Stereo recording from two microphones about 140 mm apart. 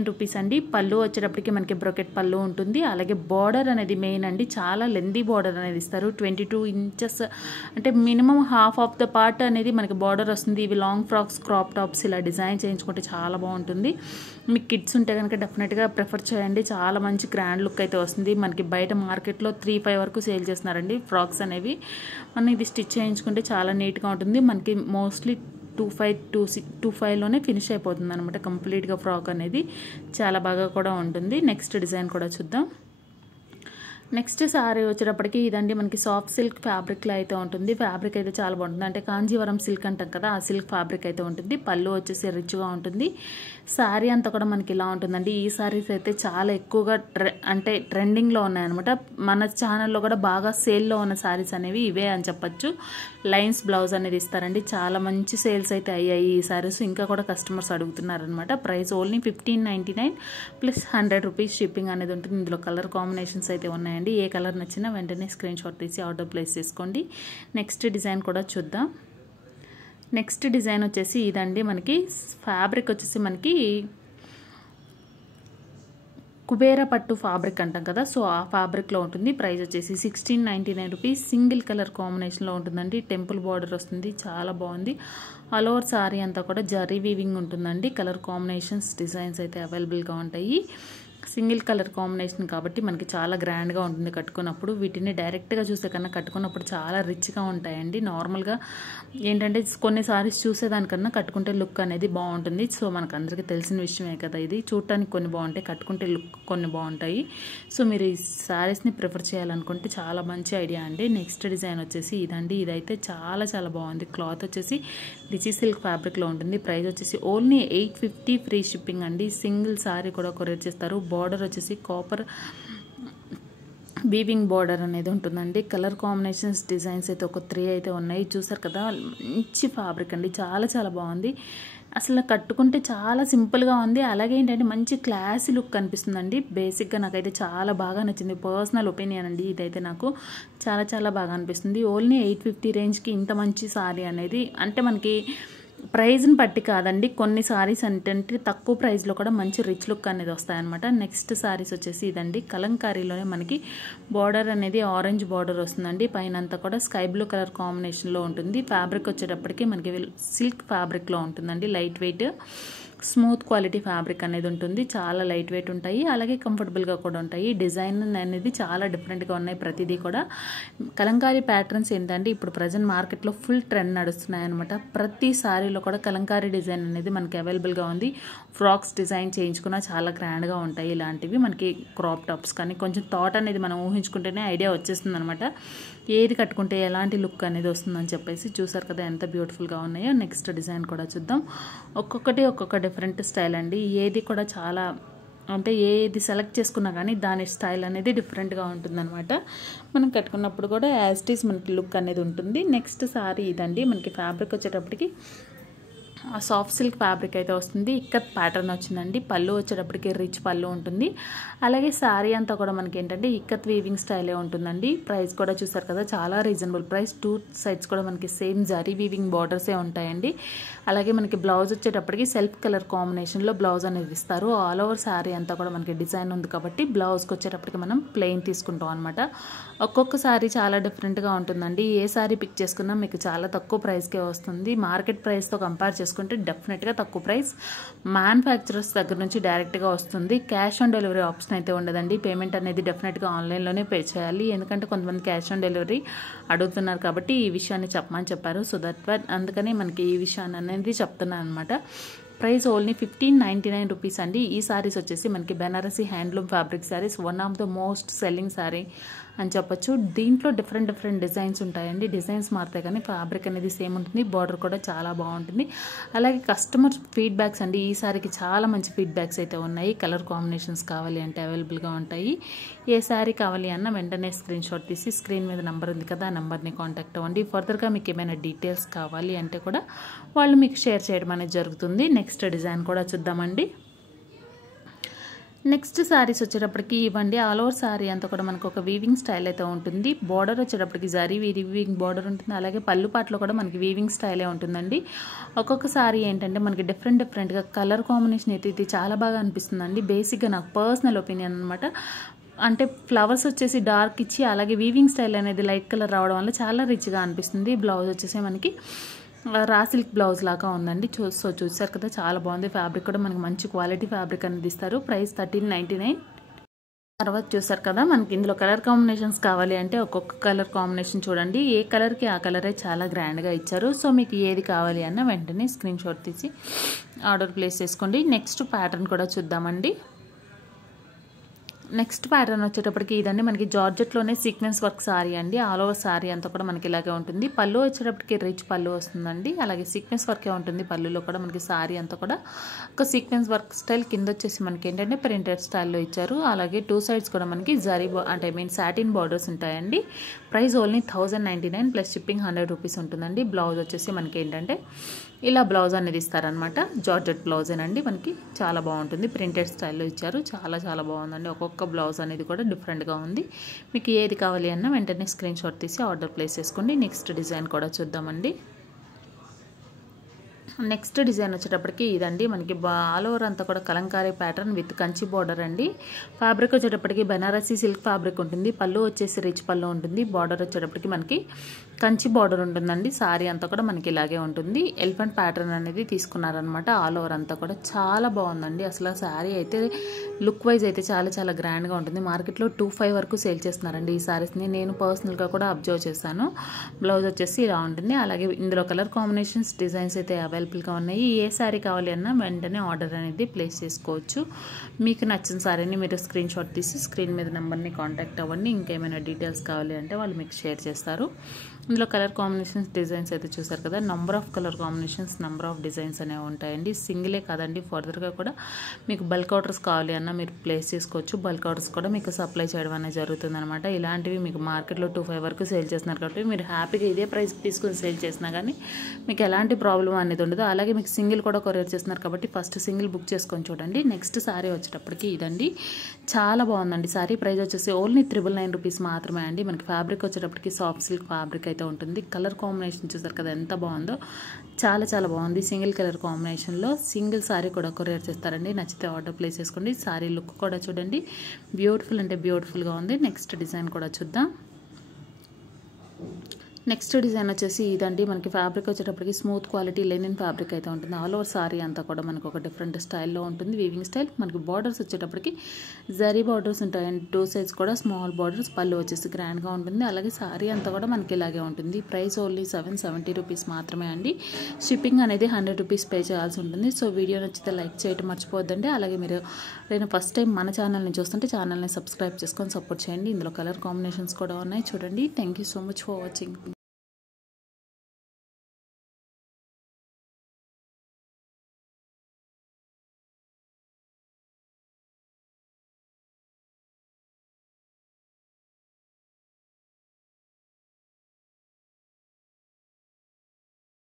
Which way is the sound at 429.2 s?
25° left (ahead or behind).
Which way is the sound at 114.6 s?
15° left (ahead or behind).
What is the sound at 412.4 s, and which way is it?
A woman's voice, 15° left (ahead or behind).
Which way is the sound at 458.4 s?
25° left (ahead or behind).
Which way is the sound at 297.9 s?
20° left (ahead or behind).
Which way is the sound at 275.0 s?
20° left (ahead or behind).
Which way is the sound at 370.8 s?
20° left (ahead or behind).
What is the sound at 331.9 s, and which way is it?
A woman's voice, 20° left (ahead or behind).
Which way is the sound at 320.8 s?
10° left (ahead or behind).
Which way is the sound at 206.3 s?
10° left (ahead or behind).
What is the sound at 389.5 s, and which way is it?
Speech, 25° left (ahead or behind).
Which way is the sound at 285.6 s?
20° left (ahead or behind).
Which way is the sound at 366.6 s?
20° left (ahead or behind).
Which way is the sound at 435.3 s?
30° left (ahead or behind).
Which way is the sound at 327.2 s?
25° left (ahead or behind).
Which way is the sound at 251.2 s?
20° left (ahead or behind).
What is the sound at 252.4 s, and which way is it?
A woman's voice, 10° left (ahead or behind).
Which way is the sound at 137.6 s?
15° left (ahead or behind).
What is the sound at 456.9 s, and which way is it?
A woman's voice, 20° left (ahead or behind).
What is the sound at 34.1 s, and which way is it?
A woman's voice, 10° left (ahead or behind).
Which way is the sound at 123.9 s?
10° left (ahead or behind).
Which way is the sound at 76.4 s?
15° left (ahead or behind).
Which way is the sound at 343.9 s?
25° left (ahead or behind).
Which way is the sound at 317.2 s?
20° left (ahead or behind).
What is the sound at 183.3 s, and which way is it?
A woman's voice, 15° left (ahead or behind).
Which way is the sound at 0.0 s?
10° left (ahead or behind).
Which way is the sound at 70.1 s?
15° left (ahead or behind).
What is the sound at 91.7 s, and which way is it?
A woman's voice, 15° left (ahead or behind).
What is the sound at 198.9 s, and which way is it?
A woman's voice, 25° left (ahead or behind).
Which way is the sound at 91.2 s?
15° left (ahead or behind).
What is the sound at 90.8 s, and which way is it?
A woman's voice, centre (ahead or behind).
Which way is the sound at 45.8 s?
15° left (ahead or behind).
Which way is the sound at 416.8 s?
20° left (ahead or behind).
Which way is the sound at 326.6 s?
10° left (ahead or behind).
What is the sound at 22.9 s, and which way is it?
A woman's voice, 10° left (ahead or behind).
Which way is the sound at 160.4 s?
15° left (ahead or behind).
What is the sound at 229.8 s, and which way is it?
A woman's voice, 20° left (ahead or behind).